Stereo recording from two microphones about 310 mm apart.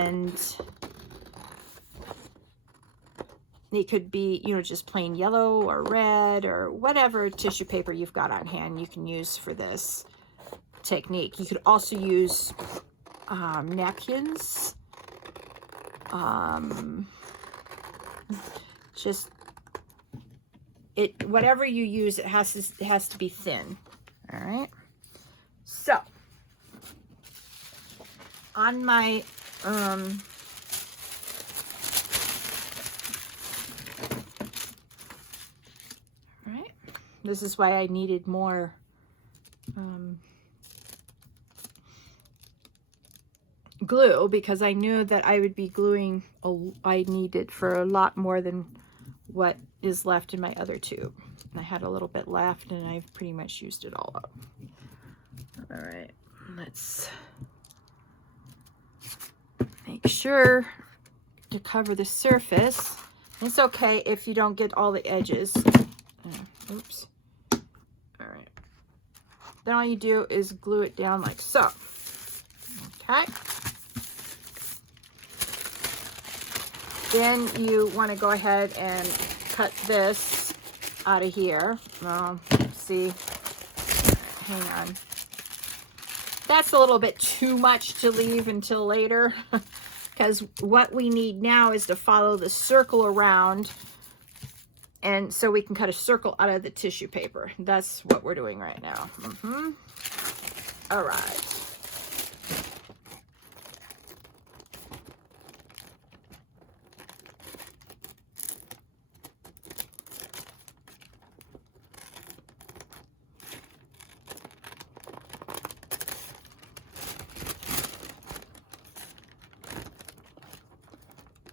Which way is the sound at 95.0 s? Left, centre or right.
Centre.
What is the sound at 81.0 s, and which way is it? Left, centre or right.
Speech, centre.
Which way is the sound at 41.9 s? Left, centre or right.
Right.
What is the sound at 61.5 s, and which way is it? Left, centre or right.
Speech, centre.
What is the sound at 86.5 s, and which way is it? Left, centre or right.
Speech, centre.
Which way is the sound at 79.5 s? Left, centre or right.
Centre.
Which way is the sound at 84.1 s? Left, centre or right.
Centre.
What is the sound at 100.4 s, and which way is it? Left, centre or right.
Crumpling, centre.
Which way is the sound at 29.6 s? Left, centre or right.
Centre.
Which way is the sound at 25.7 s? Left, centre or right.
Centre.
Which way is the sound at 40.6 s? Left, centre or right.
Centre.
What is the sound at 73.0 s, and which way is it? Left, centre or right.
Speech, centre.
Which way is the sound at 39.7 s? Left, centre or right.
Right.